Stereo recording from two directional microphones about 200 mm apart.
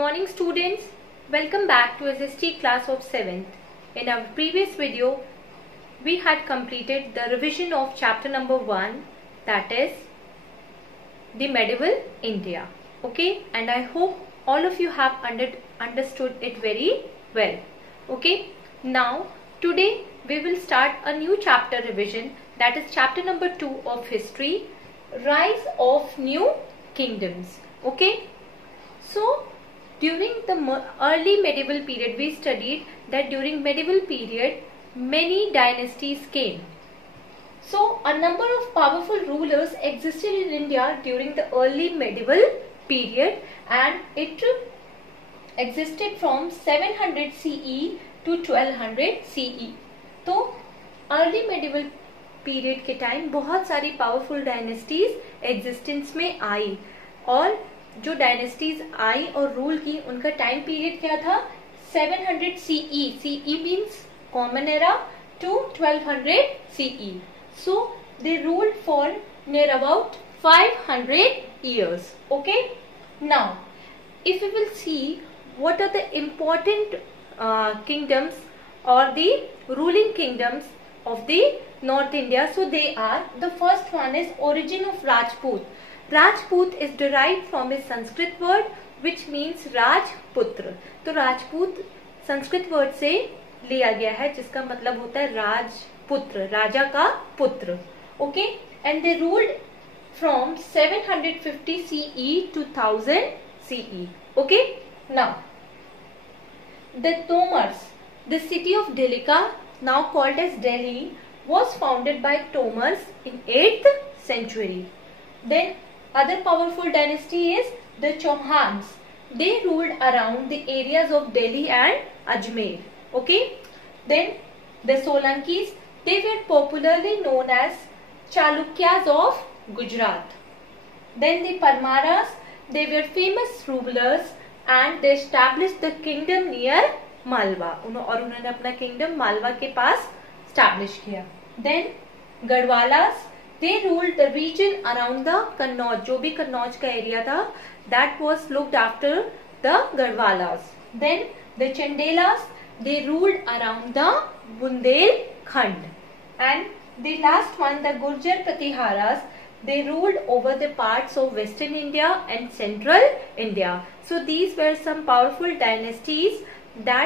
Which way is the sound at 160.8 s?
15° left (ahead or behind).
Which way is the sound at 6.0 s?
10° left (ahead or behind).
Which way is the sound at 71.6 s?
15° left (ahead or behind).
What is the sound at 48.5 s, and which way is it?
A woman's voice, 25° left (ahead or behind).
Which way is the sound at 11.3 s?
10° left (ahead or behind).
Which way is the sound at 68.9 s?
15° left (ahead or behind).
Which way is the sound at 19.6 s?
5° left (ahead or behind).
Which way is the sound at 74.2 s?
20° left (ahead or behind).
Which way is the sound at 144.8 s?
15° left (ahead or behind).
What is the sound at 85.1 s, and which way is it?
A woman's voice, 20° left (ahead or behind).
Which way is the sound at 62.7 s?
20° left (ahead or behind).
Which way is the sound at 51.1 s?
20° left (ahead or behind).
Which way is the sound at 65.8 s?
20° left (ahead or behind).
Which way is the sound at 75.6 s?
10° left (ahead or behind).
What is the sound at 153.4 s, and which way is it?
A woman's voice, 20° left (ahead or behind).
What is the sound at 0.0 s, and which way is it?
A woman's voice, 5° left (ahead or behind).